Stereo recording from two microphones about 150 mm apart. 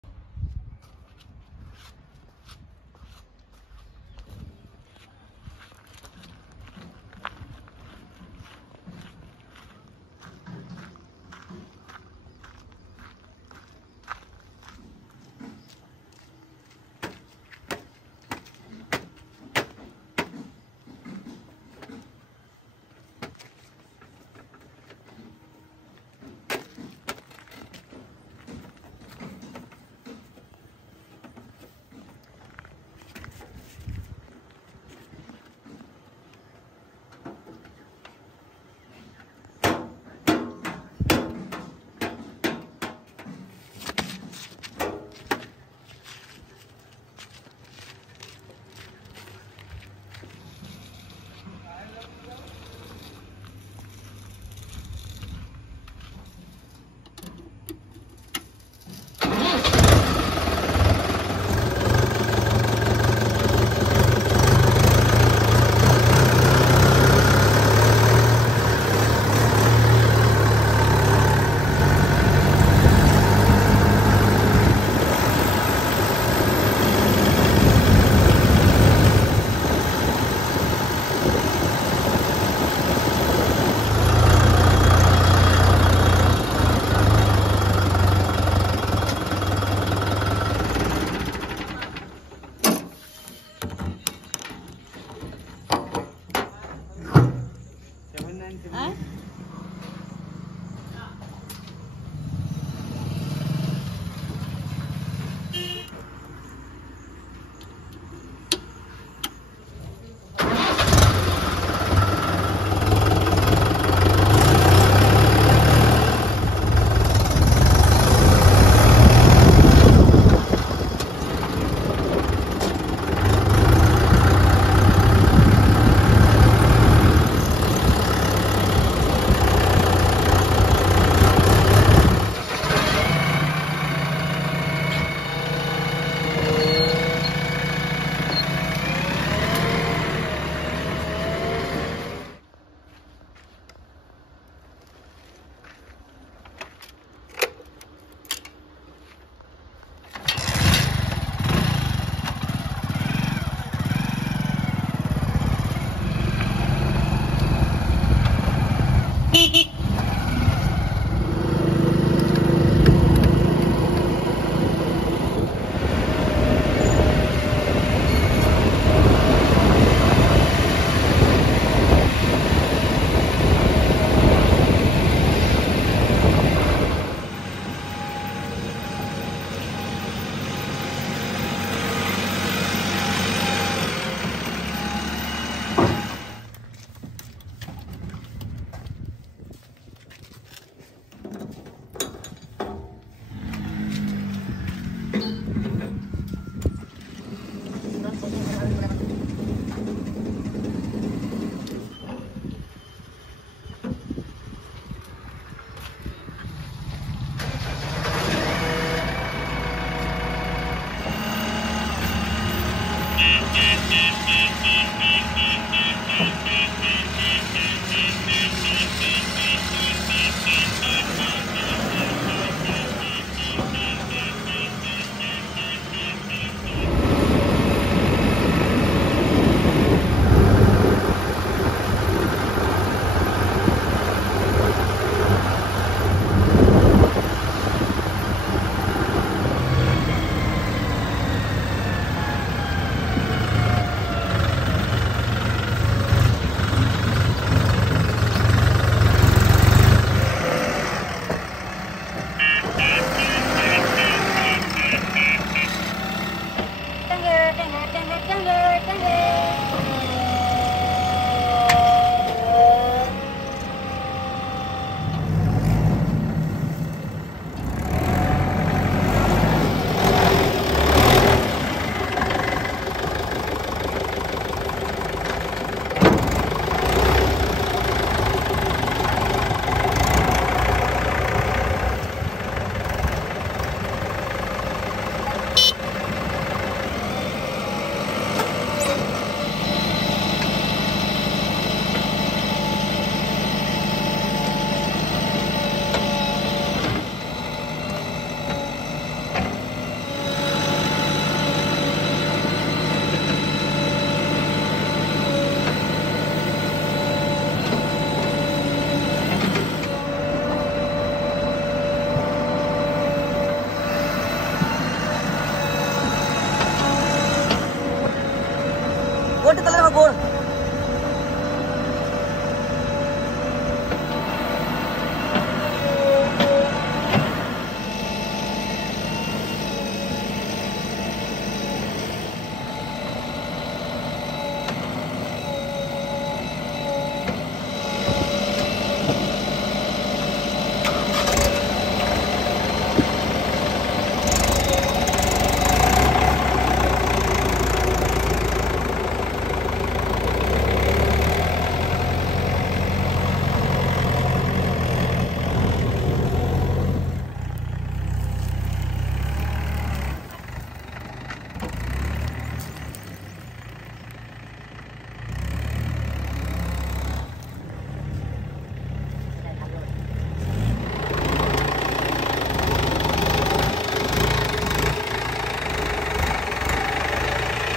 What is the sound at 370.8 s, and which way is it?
Vehicle, 45° left (ahead or behind).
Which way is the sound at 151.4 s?
15° left (ahead or behind).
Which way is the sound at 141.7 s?
Centre (ahead or behind).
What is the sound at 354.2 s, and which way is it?
Vehicle, 50° left (ahead or behind).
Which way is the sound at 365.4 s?
Centre (ahead or behind).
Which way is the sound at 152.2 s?
15° left (ahead or behind).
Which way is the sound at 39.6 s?
Centre (ahead or behind).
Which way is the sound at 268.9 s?
Centre (ahead or behind).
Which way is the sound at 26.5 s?
Centre (ahead or behind).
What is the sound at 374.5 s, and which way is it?
Vehicle, centre (ahead or behind).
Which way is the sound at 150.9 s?
5° left (ahead or behind).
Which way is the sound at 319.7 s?
Centre (ahead or behind).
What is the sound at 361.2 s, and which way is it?
Vehicle, centre (ahead or behind).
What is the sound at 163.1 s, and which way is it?
Vehicle, 90° left.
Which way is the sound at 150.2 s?
Centre (ahead or behind).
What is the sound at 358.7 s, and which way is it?
Vehicle, centre (ahead or behind).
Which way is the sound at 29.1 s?
Centre (ahead or behind).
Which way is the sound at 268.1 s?
20° left (ahead or behind).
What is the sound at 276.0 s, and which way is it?
Vehicle, centre (ahead or behind).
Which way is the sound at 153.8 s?
Centre (ahead or behind).